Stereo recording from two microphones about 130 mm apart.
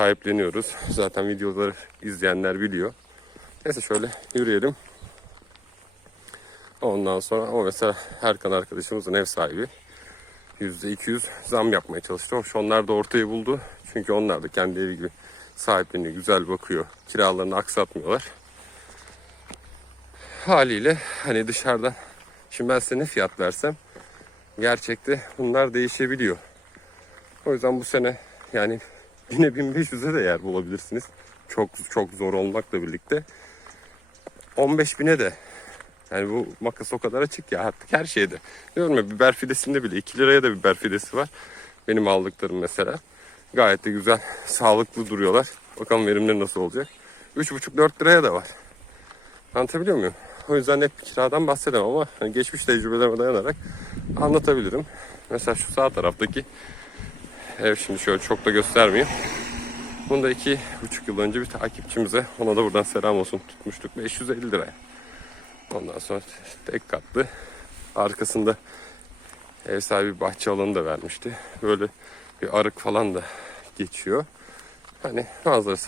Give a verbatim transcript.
sahipleniyoruz. Zaten videoları izleyenler biliyor. Neyse şöyle yürüyelim. Ondan sonra ama mesela Erkan arkadaşımızın ev sahibi yüzde iki yüz zam yapmaya çalıştı. Hoş onlar da ortayı buldu. Çünkü onlar da kendi evi gibi sahipleniyor, güzel bakıyor. Kiralarını aksatmıyorlar. Haliyle hani dışarıdan şimdi ben size ne fiyat versem gerçekte bunlar değişebiliyor. O yüzden bu sene yani yine bin beş yüze de yer bulabilirsiniz. Çok çok zor olmakla birlikte. on beş bine de yani bu makas o kadar açık ya, artık her şeyde. Diyorum ya, biber fidesinde bile iki liraya da biber fidesi var. Benim aldıklarım mesela. Gayet de güzel, sağlıklı duruyorlar. Bakalım verimleri nasıl olacak. üç buçuk dört liraya da var. Anlatabiliyor muyum? O yüzden hep kiradan bahsedemem ama hani geçmiş tecrübelerime dayanarak anlatabilirim. Mesela şu sağ taraftaki ev, şimdi şöyle çok da göstermeyeyim. Bunu da iki buçuk yıl önce bir takipçimize, ona da buradan selam olsun, tutmuştuk beş yüz elli liraya. Ondan sonra tek katlı. Arkasında ev sahibi bahçe alanı da vermişti. Böyle bir arık falan da geçiyor. Hani manzarası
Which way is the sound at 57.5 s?
10° right (ahead or behind).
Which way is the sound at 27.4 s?
20° left (ahead or behind).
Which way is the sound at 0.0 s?
15° right (ahead or behind).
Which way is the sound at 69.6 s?
15° right (ahead or behind).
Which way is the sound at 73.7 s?
20° right (ahead or behind).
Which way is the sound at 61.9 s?
20° right (ahead or behind).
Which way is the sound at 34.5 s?
20° left (ahead or behind).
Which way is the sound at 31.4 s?
15° left (ahead or behind).